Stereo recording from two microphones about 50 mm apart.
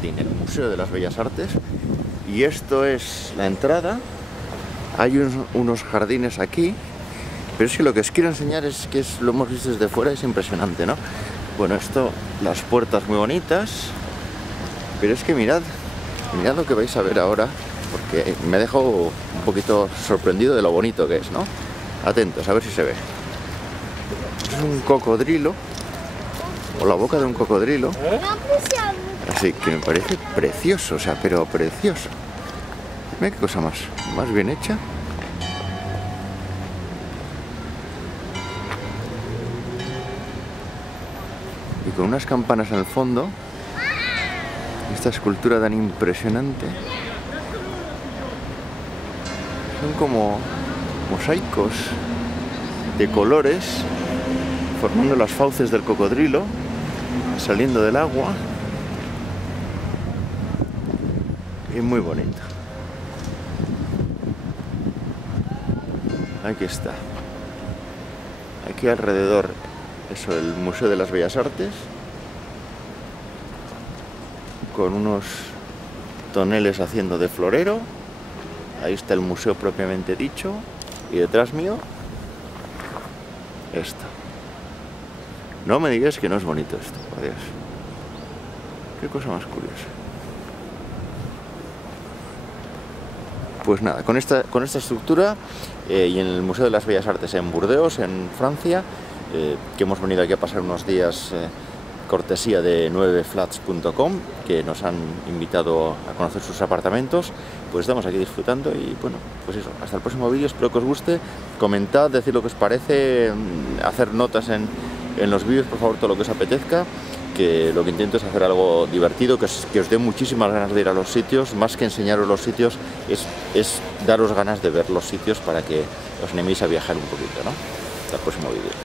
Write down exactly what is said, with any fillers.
en el Museo de las Bellas Artes, y esto es la entrada. Hay un, unos jardines aquí, pero es que lo que os quiero enseñar es que es, lo hemos visto desde fuera, es impresionante, ¿no? Bueno, esto, las puertas muy bonitas, pero es que mirad, mirad lo que vais a ver ahora, porque me dejo un poquito sorprendido de lo bonito que es, ¿no? Atentos, a ver si se ve. Es un cocodrilo, o la boca de un cocodrilo, así que me parece precioso, o sea, pero precioso. Mira qué cosa más, más bien hecha. Y con unas campanas en el fondo, esta escultura tan impresionante. Son como mosaicos de colores formando las fauces del cocodrilo saliendo del agua, y muy bonito. Aquí está. Aquí alrededor, eso, el Museo de las Bellas Artes, con unos toneles haciendo de florero. Ahí está el museo propiamente dicho, y detrás mío, esto. No me digas que no es bonito esto, por Dios. Qué cosa más curiosa. Pues nada, con esta, con esta estructura eh, y en el Museo de las Bellas Artes en Burdeos, en Francia, eh, que hemos venido aquí a pasar unos días eh, cortesía de nueve flats punto com, que nos han invitado a conocer sus apartamentos, pues estamos aquí disfrutando y bueno, pues eso, hasta el próximo vídeo, espero que os guste, comentad, decid lo que os parece, hacer notas en, en los vídeos, por favor, todo lo que os apetezca, que lo que intento es hacer algo divertido, que os, que os dé muchísimas ganas de ir a los sitios, más que enseñaros los sitios, es, es daros ganas de ver los sitios para que os animéis a viajar un poquito, ¿no? Hasta el próximo vídeo.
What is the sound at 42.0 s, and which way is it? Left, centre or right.
Speech, centre.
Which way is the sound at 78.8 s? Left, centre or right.
Centre.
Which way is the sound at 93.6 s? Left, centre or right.
Centre.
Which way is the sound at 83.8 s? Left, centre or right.
Centre.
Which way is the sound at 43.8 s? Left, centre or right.
Centre.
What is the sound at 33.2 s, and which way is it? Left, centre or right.
Speech, centre.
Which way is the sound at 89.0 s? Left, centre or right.
Centre.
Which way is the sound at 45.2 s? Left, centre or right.
Centre.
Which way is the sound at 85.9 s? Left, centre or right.
Centre.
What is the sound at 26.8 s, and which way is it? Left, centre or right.
Speech, centre.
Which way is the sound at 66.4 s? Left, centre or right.
Centre.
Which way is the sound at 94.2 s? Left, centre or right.
Centre.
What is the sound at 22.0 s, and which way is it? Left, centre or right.
Speech, centre.